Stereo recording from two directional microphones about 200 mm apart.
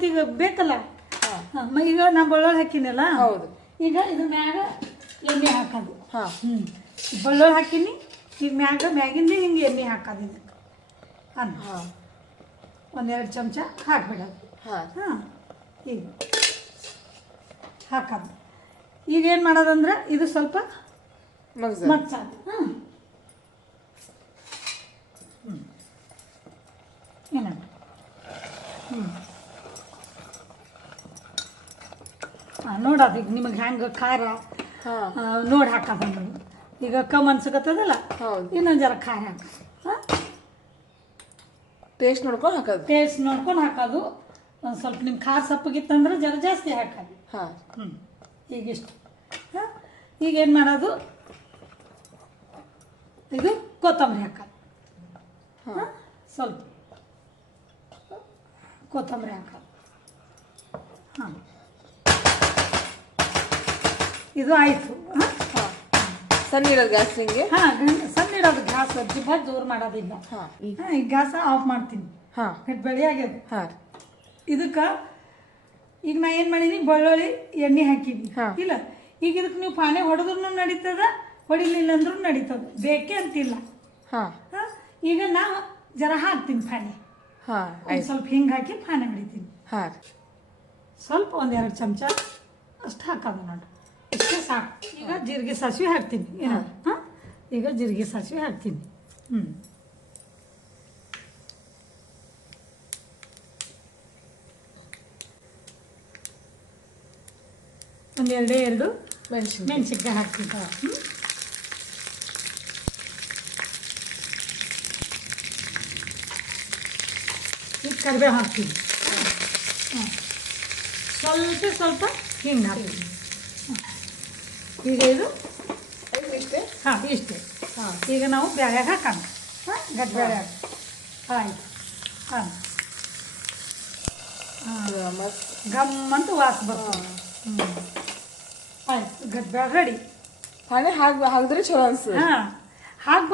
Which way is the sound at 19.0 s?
15° right (ahead or behind).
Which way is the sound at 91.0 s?
20° right (ahead or behind).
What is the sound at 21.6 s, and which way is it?
A woman's voice, 15° left (ahead or behind).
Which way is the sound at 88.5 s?
10° right (ahead or behind).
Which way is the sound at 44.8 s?
25° right (ahead or behind).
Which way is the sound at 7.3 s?
20° right (ahead or behind).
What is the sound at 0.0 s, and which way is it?
A woman's voice, 15° right (ahead or behind).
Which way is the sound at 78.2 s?
5° left (ahead or behind).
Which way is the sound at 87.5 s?
Centre (ahead or behind).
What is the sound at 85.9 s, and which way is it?
A woman's voice, 10° right (ahead or behind).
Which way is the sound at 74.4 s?
10° right (ahead or behind).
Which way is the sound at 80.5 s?
10° right (ahead or behind).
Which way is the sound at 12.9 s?
20° right (ahead or behind).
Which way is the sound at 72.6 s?
10° right (ahead or behind).